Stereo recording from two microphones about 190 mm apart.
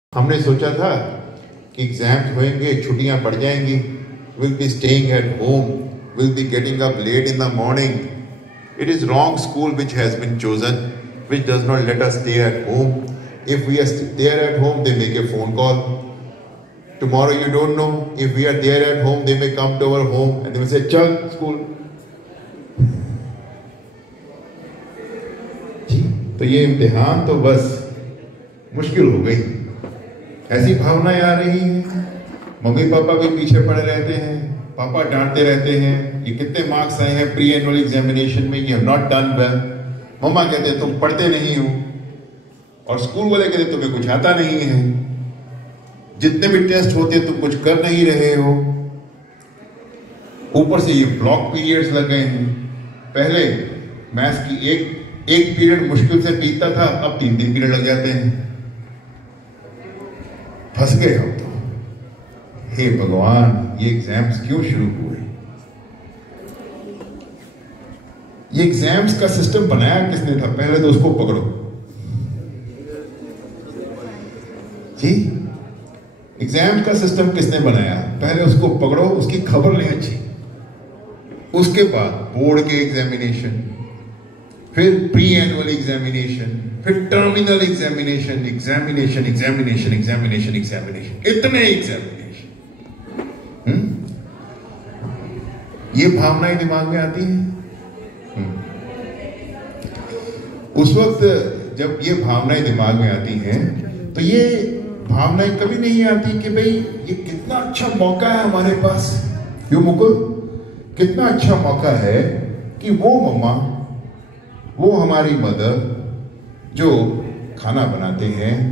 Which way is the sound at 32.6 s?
40° right (ahead or behind).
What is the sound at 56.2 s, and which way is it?
A man's voice, 35° right (ahead or behind).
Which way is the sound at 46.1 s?
50° right (ahead or behind).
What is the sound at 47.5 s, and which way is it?
A man's voice, 40° right (ahead or behind).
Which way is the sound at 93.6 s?
55° right (ahead or behind).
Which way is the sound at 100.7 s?
50° right (ahead or behind).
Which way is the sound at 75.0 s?
40° right (ahead or behind).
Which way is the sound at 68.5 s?
25° right (ahead or behind).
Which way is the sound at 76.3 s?
40° right (ahead or behind).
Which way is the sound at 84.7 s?
55° right (ahead or behind).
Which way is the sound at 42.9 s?
40° right (ahead or behind).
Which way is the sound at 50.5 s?
35° right (ahead or behind).